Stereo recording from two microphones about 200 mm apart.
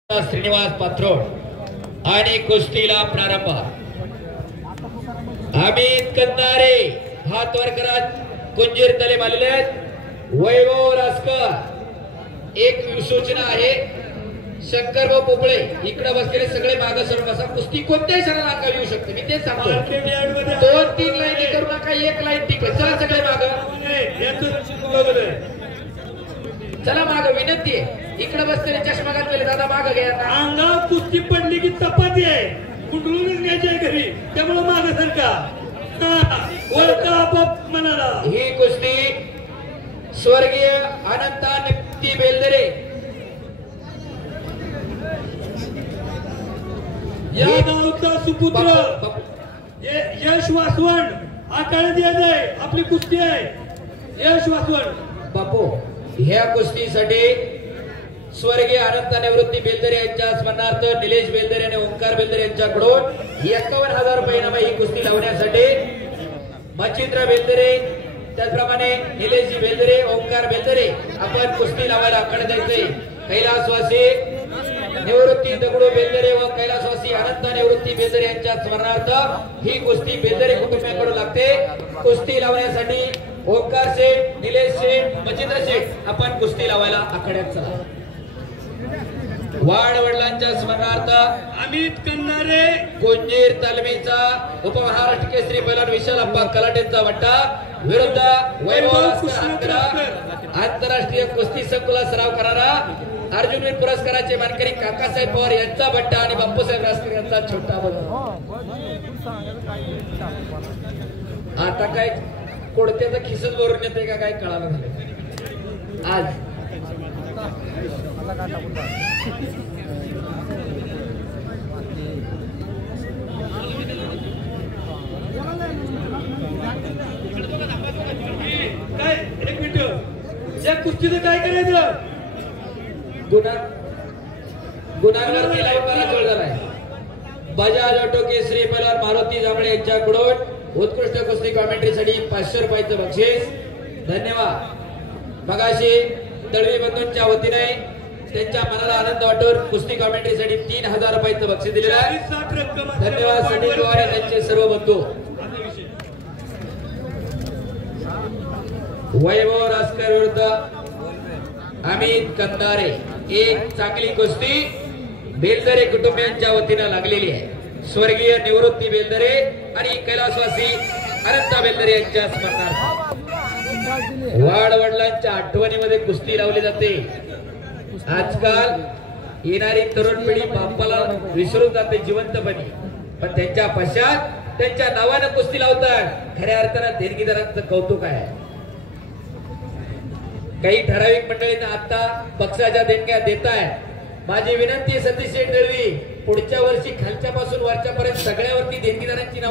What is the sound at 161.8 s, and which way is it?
A man's voice, 50° right (ahead or behind).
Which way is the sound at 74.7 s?
35° right (ahead or behind).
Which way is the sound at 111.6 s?
55° right (ahead or behind).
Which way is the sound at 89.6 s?
60° right (ahead or behind).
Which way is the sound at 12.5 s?
45° right (ahead or behind).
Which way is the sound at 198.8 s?
60° right (ahead or behind).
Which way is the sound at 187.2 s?
55° right (ahead or behind).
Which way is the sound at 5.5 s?
35° right (ahead or behind).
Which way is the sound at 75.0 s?
45° right (ahead or behind).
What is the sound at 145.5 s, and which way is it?
A man's voice, 50° right (ahead or behind).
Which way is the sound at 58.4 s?
50° right (ahead or behind).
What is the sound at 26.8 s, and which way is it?
A woman's voice, 45° right (ahead or behind).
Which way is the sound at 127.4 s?
40° right (ahead or behind).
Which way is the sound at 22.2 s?
45° right (ahead or behind).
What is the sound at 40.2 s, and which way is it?
A woman's voice, 45° right (ahead or behind).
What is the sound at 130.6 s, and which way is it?
A man's voice, 50° right (ahead or behind).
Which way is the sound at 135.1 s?
50° right (ahead or behind).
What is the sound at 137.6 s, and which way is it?
A man's voice, 50° right (ahead or behind).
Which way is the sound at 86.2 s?
60° right (ahead or behind).